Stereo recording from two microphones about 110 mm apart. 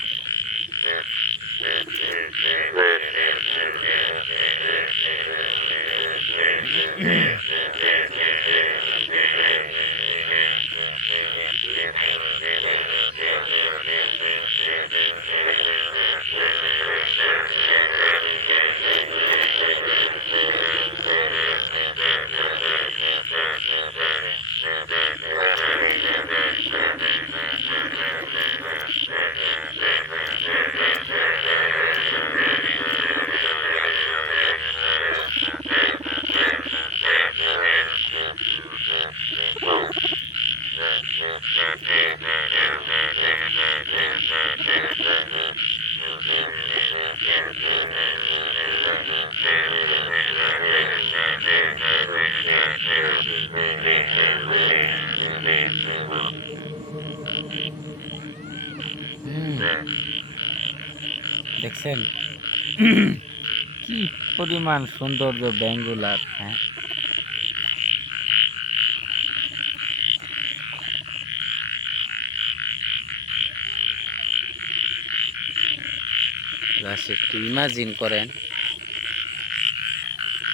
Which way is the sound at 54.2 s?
50° right (ahead or behind).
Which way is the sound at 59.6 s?
30° right (ahead or behind).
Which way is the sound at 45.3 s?
50° right (ahead or behind).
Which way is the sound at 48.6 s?
50° right (ahead or behind).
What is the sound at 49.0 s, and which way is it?
Frog, 60° right (ahead or behind).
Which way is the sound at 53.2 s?
75° right (ahead or behind).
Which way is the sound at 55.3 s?
65° right (ahead or behind).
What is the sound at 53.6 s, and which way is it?
Frog, 65° right (ahead or behind).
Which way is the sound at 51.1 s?
10° right (ahead or behind).